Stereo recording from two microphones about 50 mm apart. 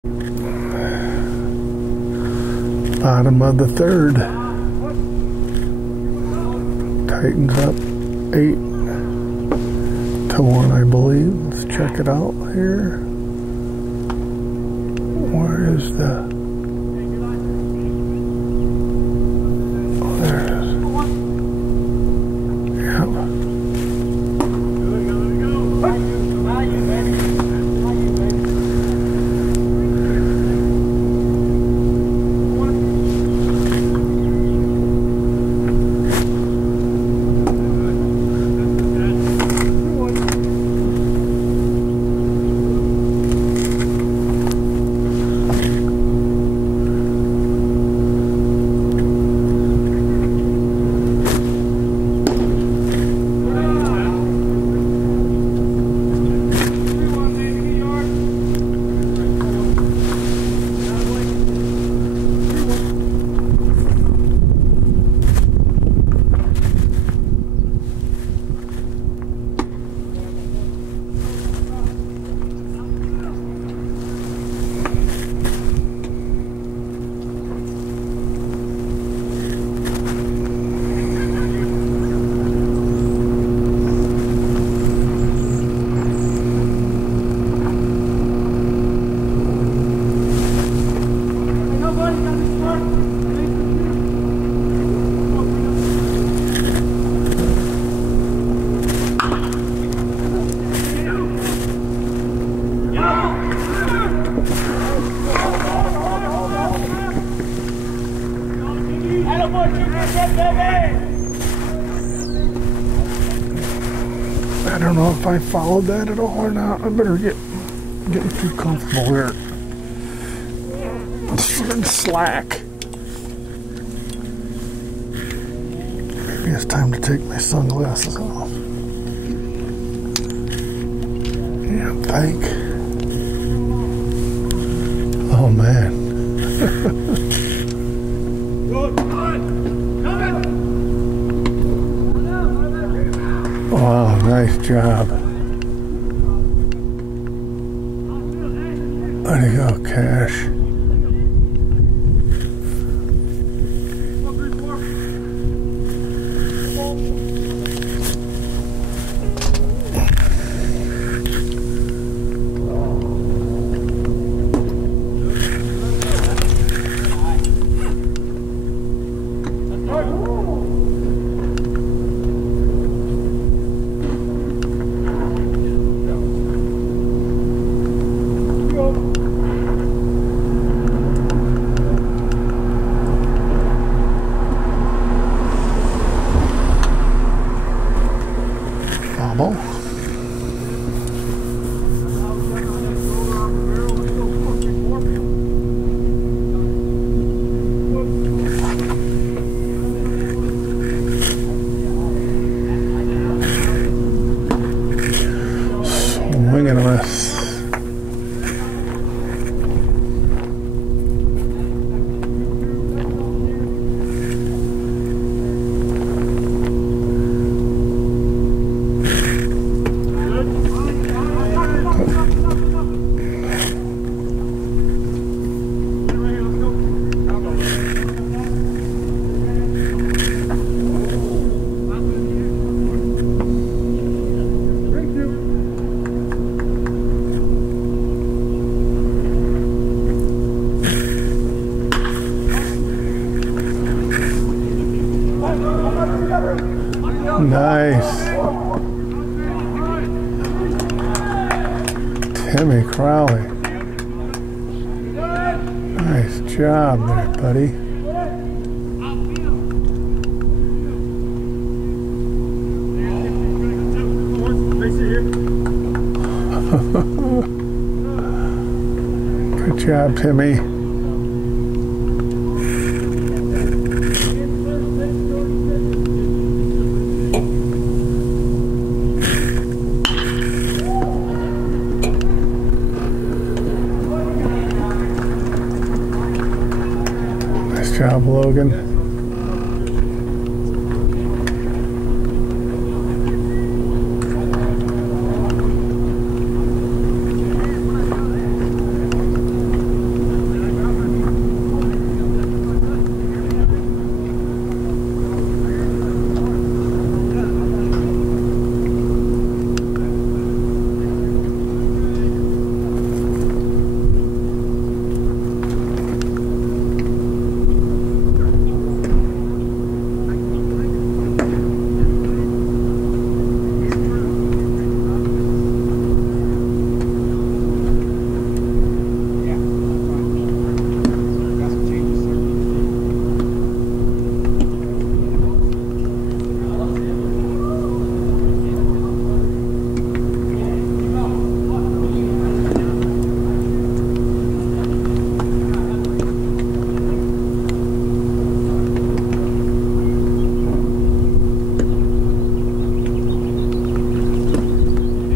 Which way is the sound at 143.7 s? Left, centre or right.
Centre.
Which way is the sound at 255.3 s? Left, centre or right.
Centre.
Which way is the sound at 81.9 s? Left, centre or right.
Centre.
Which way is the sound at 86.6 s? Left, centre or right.
Centre.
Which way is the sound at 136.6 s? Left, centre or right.
Right.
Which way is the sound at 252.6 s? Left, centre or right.
Centre.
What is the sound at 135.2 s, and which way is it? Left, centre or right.
Speech, centre.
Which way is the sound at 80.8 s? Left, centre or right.
Right.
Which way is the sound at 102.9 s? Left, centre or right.
Right.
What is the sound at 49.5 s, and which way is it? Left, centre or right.
Foghorn, centre.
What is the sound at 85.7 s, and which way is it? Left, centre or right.
Vehicle, centre.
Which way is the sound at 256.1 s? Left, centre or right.
Centre.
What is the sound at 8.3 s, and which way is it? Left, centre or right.
Speech, right.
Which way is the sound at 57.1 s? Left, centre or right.
Right.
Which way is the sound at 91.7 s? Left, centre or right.
Right.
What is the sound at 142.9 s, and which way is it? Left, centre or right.
Vehicle, centre.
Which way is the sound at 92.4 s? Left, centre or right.
Centre.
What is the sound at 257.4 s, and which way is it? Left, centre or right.
Speech, centre.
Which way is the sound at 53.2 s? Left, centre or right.
Centre.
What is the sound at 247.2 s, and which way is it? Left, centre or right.
Music, centre.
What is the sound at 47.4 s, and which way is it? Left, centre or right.
Vehicle, centre.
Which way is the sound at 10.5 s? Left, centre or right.
Right.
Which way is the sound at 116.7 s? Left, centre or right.
Centre.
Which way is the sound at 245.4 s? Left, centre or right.
Centre.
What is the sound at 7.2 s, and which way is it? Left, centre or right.
Speech, right.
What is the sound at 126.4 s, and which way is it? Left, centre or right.
Speech, right.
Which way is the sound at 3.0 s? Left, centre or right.
Right.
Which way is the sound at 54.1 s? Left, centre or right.
Centre.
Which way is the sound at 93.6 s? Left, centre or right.
Centre.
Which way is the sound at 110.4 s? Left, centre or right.
Centre.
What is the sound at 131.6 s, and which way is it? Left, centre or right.
Speech, right.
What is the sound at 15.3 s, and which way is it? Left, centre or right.
Music, right.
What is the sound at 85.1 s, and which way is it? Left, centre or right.
Vehicle, centre.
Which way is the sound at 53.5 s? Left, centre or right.
Right.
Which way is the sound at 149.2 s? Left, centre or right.
Centre.